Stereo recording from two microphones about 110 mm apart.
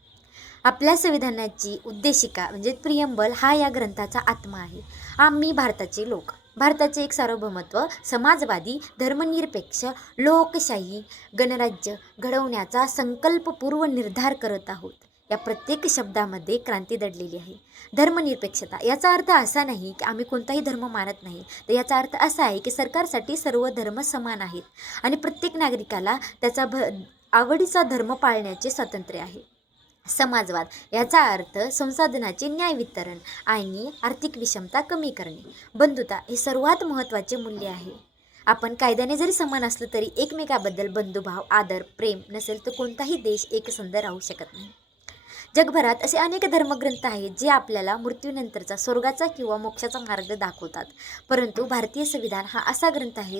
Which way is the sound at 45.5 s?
25° left (ahead or behind).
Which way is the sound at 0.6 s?
25° left (ahead or behind).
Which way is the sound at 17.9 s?
25° left (ahead or behind).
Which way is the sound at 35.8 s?
25° left (ahead or behind).